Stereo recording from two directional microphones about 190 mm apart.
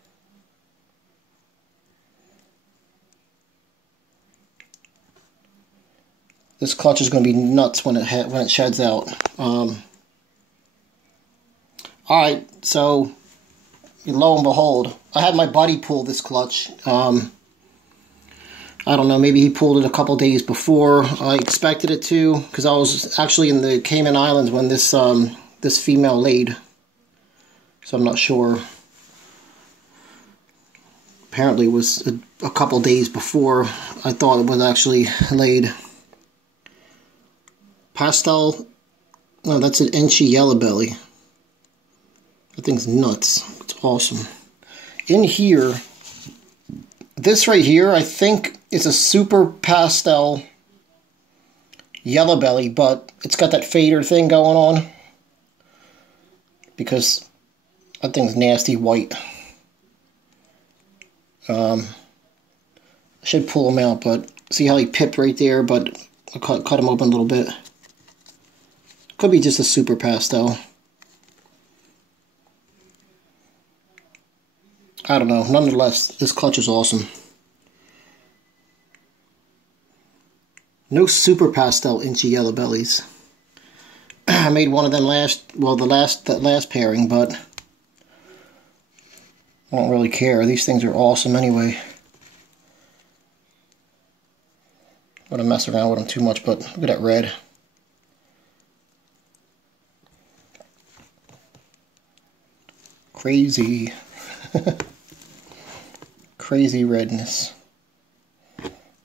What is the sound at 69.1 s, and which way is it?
Speech, centre (ahead or behind).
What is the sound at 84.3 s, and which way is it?
Speech, 5° right (ahead or behind).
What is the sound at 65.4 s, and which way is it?
Speech, centre (ahead or behind).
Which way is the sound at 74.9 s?
5° right (ahead or behind).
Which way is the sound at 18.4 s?
5° right (ahead or behind).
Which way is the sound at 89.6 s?
5° right (ahead or behind).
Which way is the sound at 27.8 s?
5° right (ahead or behind).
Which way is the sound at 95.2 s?
Centre (ahead or behind).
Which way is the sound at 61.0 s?
5° right (ahead or behind).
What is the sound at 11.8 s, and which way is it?
Speech, 5° right (ahead or behind).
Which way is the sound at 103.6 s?
5° right (ahead or behind).